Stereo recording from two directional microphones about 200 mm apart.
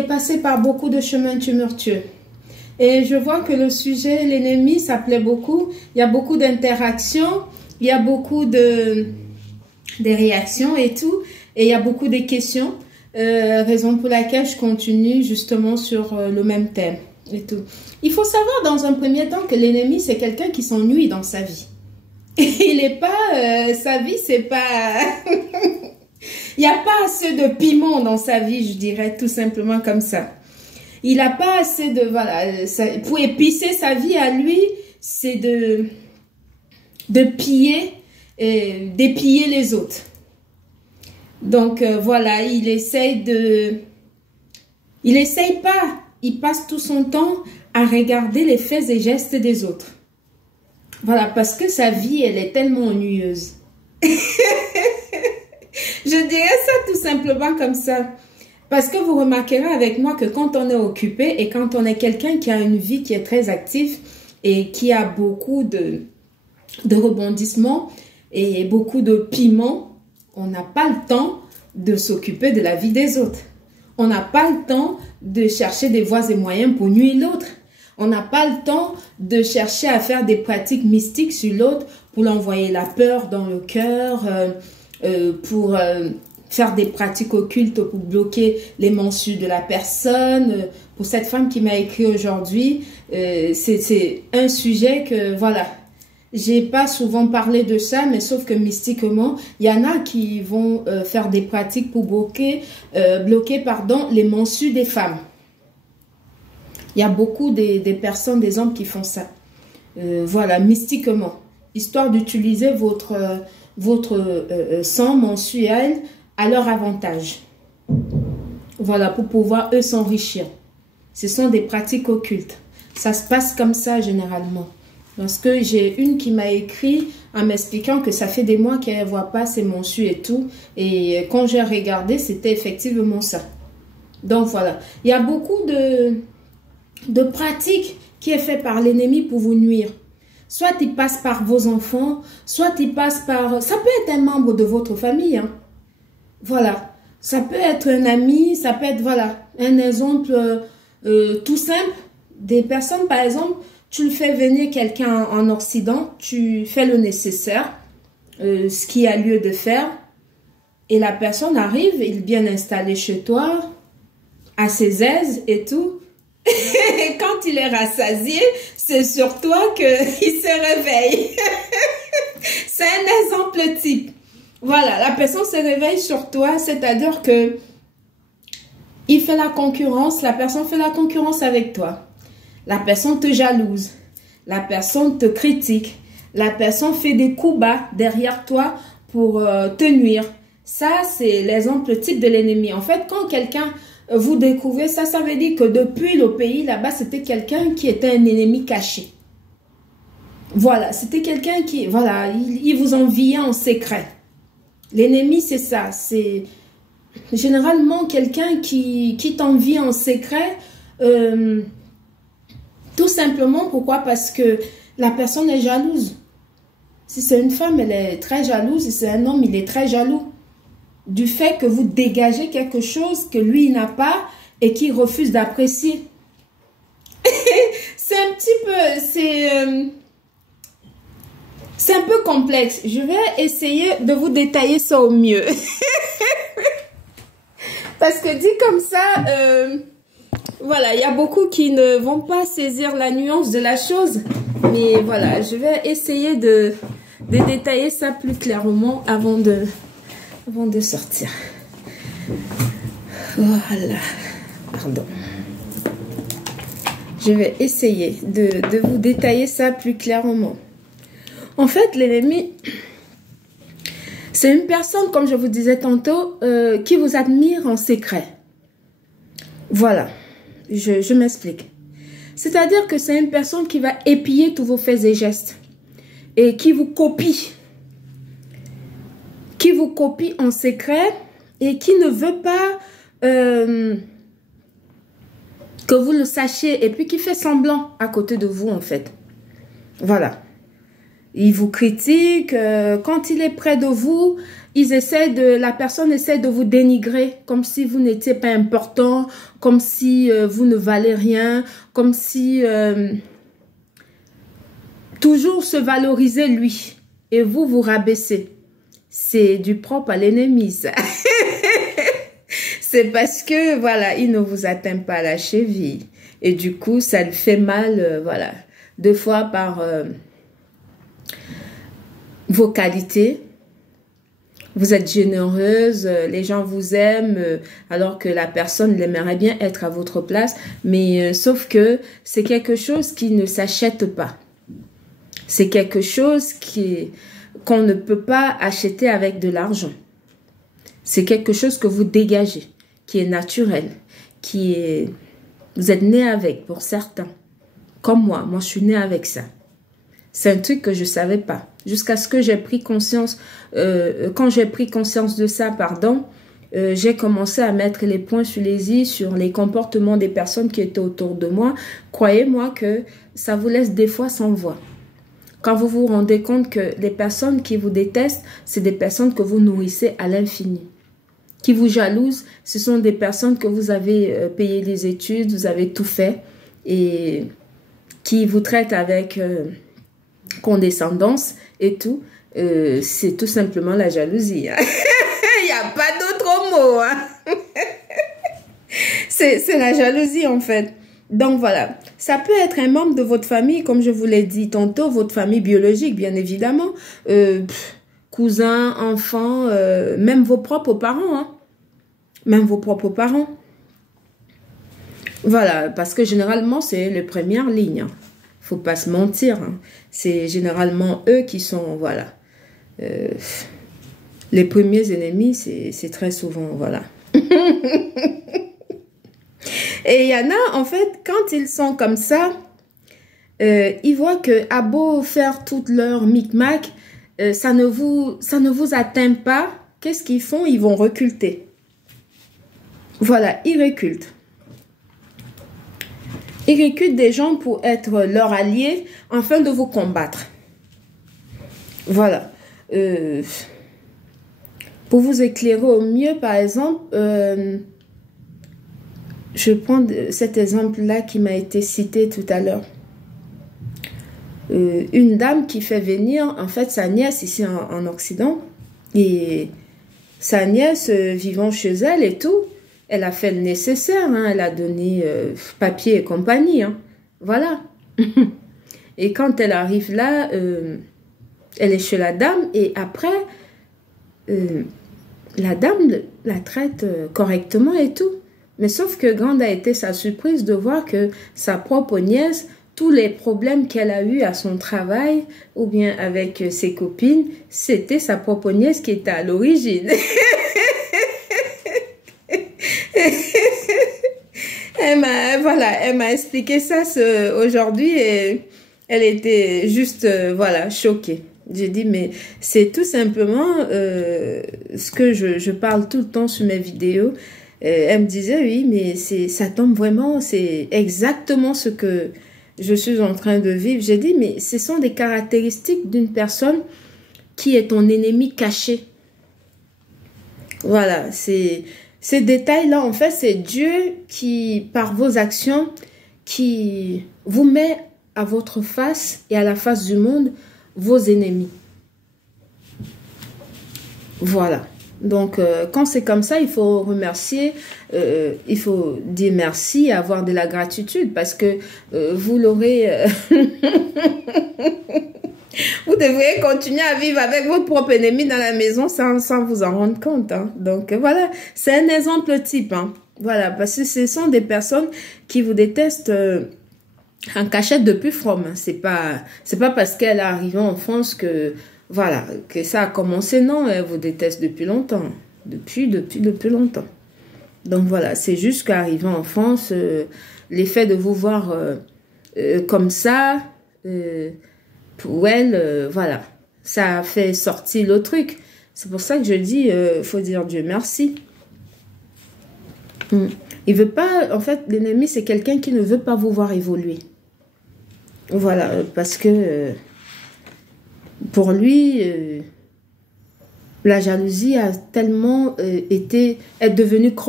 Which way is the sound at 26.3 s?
15° right (ahead or behind).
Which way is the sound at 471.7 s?
Centre (ahead or behind).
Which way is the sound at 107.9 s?
15° right (ahead or behind).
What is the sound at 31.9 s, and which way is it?
A woman's voice, 15° right (ahead or behind).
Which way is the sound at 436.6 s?
Centre (ahead or behind).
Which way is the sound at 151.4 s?
15° right (ahead or behind).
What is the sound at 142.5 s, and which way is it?
Speech, 15° right (ahead or behind).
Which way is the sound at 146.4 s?
15° right (ahead or behind).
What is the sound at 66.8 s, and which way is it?
A woman's voice, 15° right (ahead or behind).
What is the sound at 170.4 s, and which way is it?
Speech, 15° right (ahead or behind).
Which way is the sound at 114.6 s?
15° right (ahead or behind).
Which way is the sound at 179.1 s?
15° right (ahead or behind).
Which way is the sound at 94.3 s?
15° right (ahead or behind).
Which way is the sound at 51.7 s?
15° right (ahead or behind).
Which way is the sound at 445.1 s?
Centre (ahead or behind).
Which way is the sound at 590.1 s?
30° left (ahead or behind).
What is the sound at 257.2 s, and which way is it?
Speech, centre (ahead or behind).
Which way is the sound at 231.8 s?
15° right (ahead or behind).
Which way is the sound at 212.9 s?
20° right (ahead or behind).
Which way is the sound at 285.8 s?
Centre (ahead or behind).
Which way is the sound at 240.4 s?
30° right (ahead or behind).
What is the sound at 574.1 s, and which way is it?
Speech, centre (ahead or behind).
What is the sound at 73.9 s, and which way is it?
Speech, 15° right (ahead or behind).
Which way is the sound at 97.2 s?
15° right (ahead or behind).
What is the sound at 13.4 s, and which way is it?
Speech, 15° right (ahead or behind).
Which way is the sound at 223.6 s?
15° right (ahead or behind).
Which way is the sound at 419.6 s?
Centre (ahead or behind).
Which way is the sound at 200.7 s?
15° right (ahead or behind).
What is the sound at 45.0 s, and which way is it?
A woman's voice, 15° right (ahead or behind).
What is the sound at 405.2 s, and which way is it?
A woman's voice, centre (ahead or behind).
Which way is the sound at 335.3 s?
5° right (ahead or behind).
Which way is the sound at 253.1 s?
Centre (ahead or behind).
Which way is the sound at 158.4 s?
15° right (ahead or behind).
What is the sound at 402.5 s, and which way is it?
A woman's voice, centre (ahead or behind).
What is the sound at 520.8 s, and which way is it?
Speech, centre (ahead or behind).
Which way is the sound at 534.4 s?
Centre (ahead or behind).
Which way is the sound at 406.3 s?
5° right (ahead or behind).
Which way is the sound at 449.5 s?
Centre (ahead or behind).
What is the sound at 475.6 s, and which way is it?
A woman's voice, centre (ahead or behind).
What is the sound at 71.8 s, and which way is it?
Speech, 15° right (ahead or behind).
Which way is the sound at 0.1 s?
20° right (ahead or behind).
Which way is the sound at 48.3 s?
15° right (ahead or behind).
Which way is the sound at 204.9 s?
15° right (ahead or behind).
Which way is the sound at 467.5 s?
Centre (ahead or behind).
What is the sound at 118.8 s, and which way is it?
Speech, 15° right (ahead or behind).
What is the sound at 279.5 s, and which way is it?
Speech, centre (ahead or behind).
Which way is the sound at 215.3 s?
20° right (ahead or behind).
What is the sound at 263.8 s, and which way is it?
Speech, centre (ahead or behind).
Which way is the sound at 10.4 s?
15° right (ahead or behind).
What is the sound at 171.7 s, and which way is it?
Giggle, 15° right (ahead or behind).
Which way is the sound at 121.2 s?
15° right (ahead or behind).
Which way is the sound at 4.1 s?
15° right (ahead or behind).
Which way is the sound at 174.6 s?
20° right (ahead or behind).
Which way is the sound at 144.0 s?
15° right (ahead or behind).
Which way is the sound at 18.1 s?
20° right (ahead or behind).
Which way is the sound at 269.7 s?
Centre (ahead or behind).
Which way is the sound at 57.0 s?
15° right (ahead or behind).